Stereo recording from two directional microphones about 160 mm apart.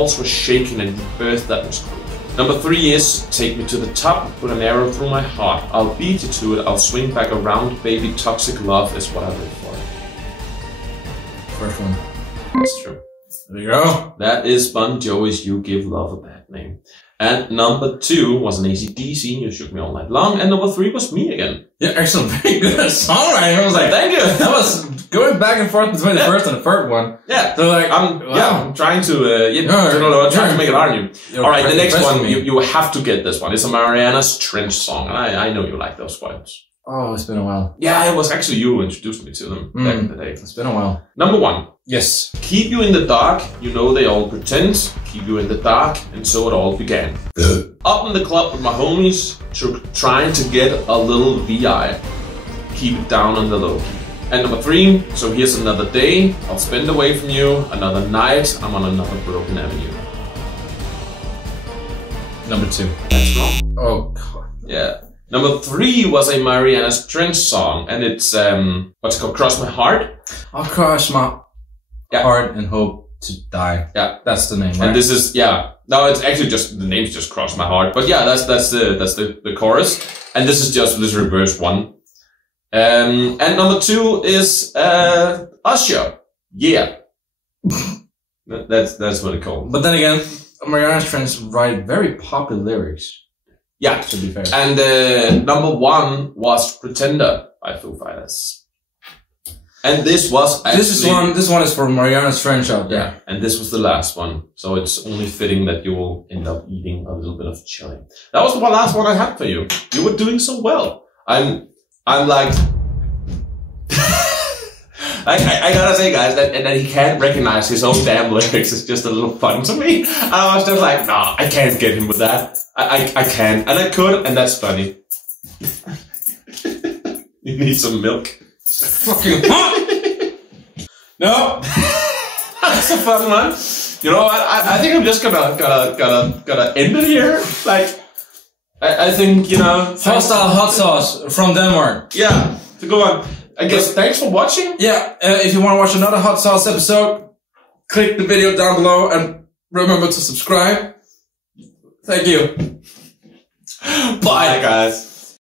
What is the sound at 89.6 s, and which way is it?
Speech, 15° left (ahead or behind).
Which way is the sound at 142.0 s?
5° right (ahead or behind).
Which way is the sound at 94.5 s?
5° right (ahead or behind).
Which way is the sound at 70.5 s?
15° left (ahead or behind).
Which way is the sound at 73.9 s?
10° right (ahead or behind).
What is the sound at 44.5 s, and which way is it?
Speech, 5° right (ahead or behind).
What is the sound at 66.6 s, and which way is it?
A man's voice, 10° right (ahead or behind).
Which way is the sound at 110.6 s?
5° right (ahead or behind).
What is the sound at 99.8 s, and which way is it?
Speech, 10° right (ahead or behind).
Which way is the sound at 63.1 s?
Centre (ahead or behind).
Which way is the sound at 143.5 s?
5° right (ahead or behind).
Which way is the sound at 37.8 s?
5° right (ahead or behind).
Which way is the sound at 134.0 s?
10° right (ahead or behind).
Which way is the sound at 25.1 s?
15° left (ahead or behind).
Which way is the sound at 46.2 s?
5° right (ahead or behind).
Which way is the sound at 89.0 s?
10° right (ahead or behind).